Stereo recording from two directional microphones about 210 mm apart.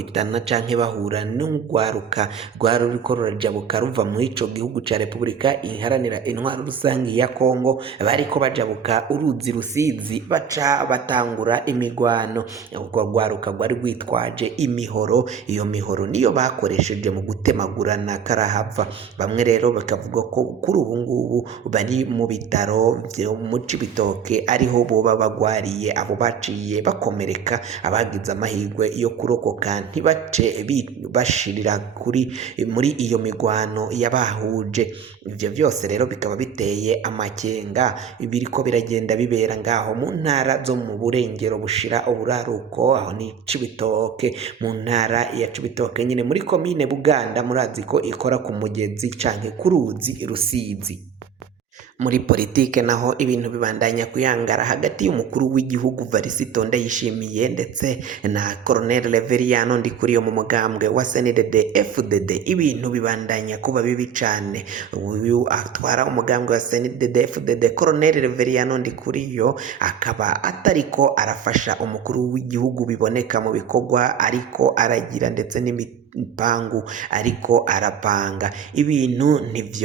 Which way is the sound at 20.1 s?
35° right (ahead or behind).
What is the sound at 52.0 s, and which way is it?
Speech, 40° right (ahead or behind).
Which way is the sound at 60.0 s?
40° right (ahead or behind).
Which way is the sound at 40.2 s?
30° right (ahead or behind).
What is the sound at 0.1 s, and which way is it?
A man's voice, 30° right (ahead or behind).